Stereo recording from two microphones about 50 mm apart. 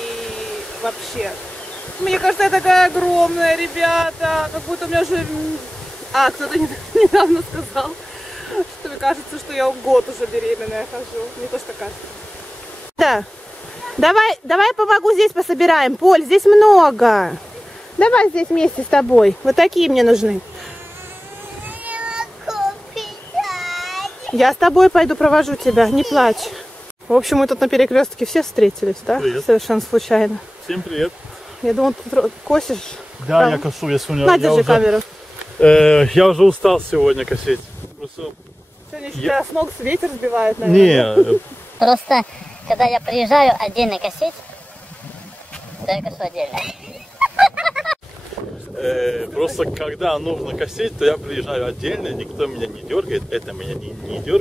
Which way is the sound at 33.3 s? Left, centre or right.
Centre.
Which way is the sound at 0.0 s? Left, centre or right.
Centre.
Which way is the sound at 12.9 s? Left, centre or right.
Centre.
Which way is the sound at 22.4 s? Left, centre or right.
Centre.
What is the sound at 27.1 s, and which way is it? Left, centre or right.
Speech, centre.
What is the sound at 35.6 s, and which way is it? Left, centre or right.
Speech, centre.